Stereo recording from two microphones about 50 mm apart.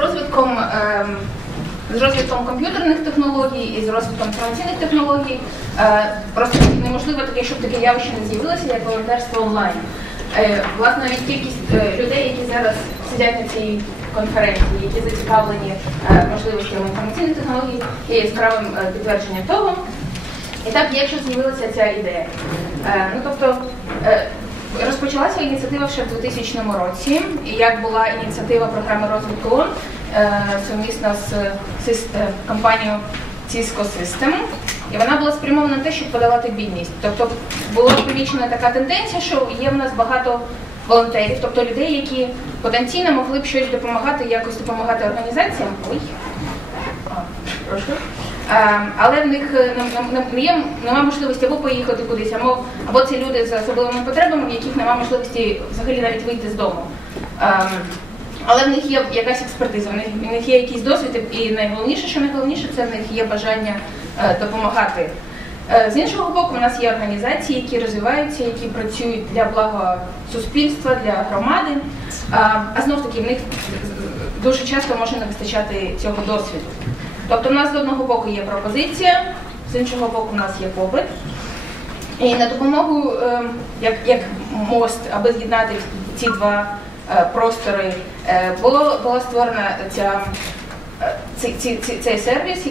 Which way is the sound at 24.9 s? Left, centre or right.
Centre.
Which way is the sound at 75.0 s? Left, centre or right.
Centre.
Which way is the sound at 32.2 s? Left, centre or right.
Centre.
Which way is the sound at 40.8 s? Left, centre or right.
Centre.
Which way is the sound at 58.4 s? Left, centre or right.
Centre.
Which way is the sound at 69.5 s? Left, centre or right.
Centre.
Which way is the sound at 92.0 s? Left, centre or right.
Centre.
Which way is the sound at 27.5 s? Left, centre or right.
Centre.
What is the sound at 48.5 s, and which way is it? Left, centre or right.
A woman's voice, centre.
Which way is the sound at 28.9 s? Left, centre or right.
Centre.